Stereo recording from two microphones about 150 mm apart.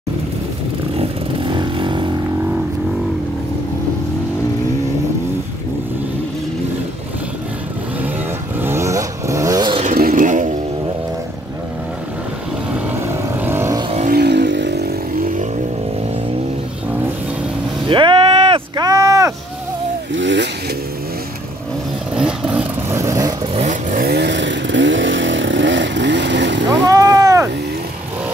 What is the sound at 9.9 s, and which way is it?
Vehicle, 65° right (ahead or behind).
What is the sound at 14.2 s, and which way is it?
Vehicle, 90° right.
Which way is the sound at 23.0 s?
20° right (ahead or behind).